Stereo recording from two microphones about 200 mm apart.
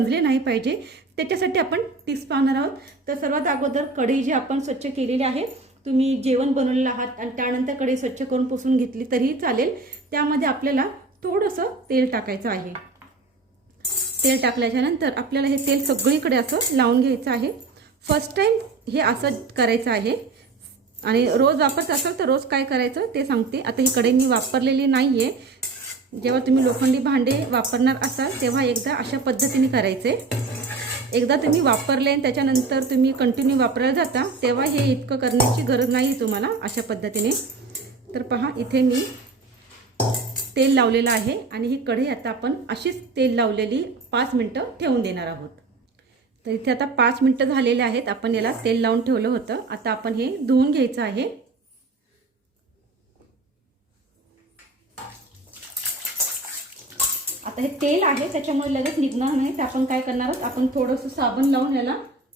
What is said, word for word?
भाजले नाही पाहिजे, त्याच्यासाठी आपण टिप्स पाहणार आहोत. तर सर्वात अगोदर कढई जी आपण स्वच्छ केलेली आहे, तुम्ही जेवण बनवलेलं आहात आणि त्यानंतर कढई स्वच्छ करून पुसून घेतली तरीही चालेल. त्यामध्ये आपल्याला थोडंसं तेल टाकायचं आहे. तेल टाकल्याच्यानंतर आपल्याला हे तेल सगळीकडे असं लावून घ्यायचं आहे. फर्स्ट टाइम हे असं करायचं आहे आणि रोज वापरत असाल तर रोज काय करायचं ते सांगते. आता ही कढई मी वापरलेली नाही आहे. जेव्हा तुम्ही लोखंडी भांडे वापरणार असाल तेव्हा एकदा अशा पद्धतीने करायचे. एकदा तुम्ही वापरले आणि त्याच्यानंतर तुम्ही कंटिन्यू वापरायला जाता तेव्हा हे इतकं करण्याची गरज नाही तुम्हाला अशा पद्धतीने. तर पहा इथे मी तेल लावलेलं आहे आणि ही कढई आता आपण अशीच तेल लावलेली पाच मिनटं ठेवून देणार आहोत. तर इथे आता पाच मिनटं झालेले आहेत. आपण याला तेल लावून ठेवलं होतं. आता आपण हे धुवून घ्यायचं आहे. आता हे तेल आहे त्याच्यामुळे लगेच निघणार नाही. तर आपण काय करणार आहोत, आपण थोडंसं साबण लावून याला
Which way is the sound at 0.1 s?
55° right (ahead or behind).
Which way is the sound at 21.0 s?
55° right (ahead or behind).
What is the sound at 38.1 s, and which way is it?
A woman's voice, 55° right (ahead or behind).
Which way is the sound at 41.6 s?
55° right (ahead or behind).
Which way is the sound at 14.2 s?
55° right (ahead or behind).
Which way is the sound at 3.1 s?
45° right (ahead or behind).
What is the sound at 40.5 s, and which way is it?
A woman's voice, 55° right (ahead or behind).